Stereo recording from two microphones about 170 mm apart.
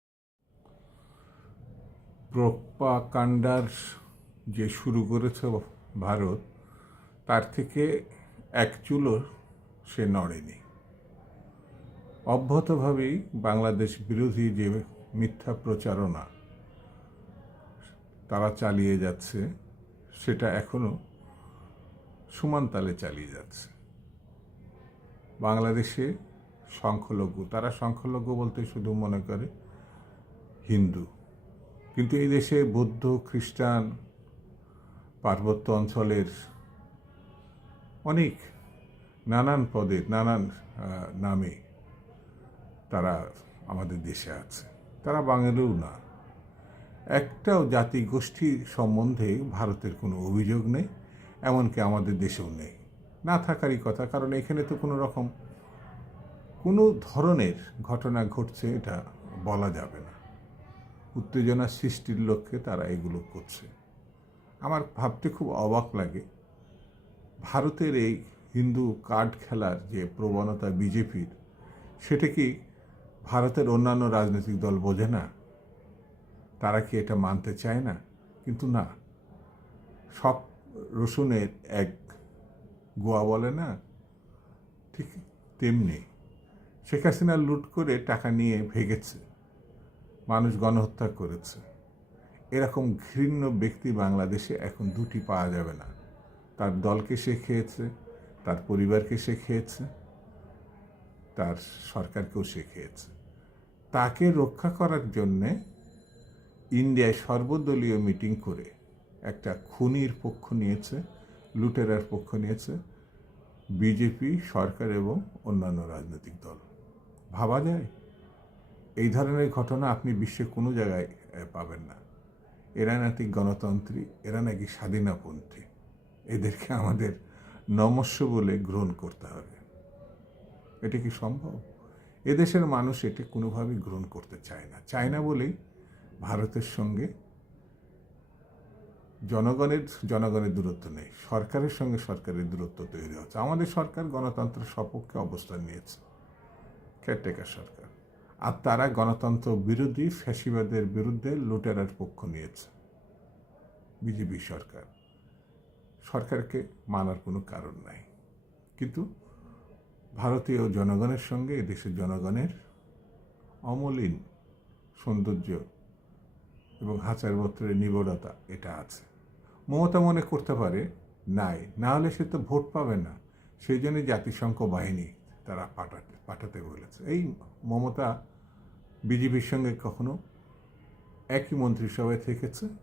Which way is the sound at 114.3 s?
20° right (ahead or behind).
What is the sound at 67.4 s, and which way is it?
Speech, 15° right (ahead or behind).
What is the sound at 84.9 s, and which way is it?
Speech, 15° right (ahead or behind).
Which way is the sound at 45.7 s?
15° right (ahead or behind).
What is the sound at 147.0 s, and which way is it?
Speech, 15° right (ahead or behind).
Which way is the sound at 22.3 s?
15° right (ahead or behind).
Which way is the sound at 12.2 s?
15° right (ahead or behind).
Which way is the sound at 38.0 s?
15° right (ahead or behind).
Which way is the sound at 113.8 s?
20° right (ahead or behind).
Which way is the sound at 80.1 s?
20° right (ahead or behind).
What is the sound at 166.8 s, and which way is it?
A man's voice, 15° right (ahead or behind).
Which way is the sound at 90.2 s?
15° right (ahead or behind).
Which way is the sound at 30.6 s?
15° right (ahead or behind).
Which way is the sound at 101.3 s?
20° right (ahead or behind).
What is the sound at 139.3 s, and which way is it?
Speech, 20° right (ahead or behind).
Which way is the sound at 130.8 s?
15° right (ahead or behind).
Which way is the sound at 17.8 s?
15° right (ahead or behind).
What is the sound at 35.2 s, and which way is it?
Speech, 15° right (ahead or behind).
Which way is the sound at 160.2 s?
15° right (ahead or behind).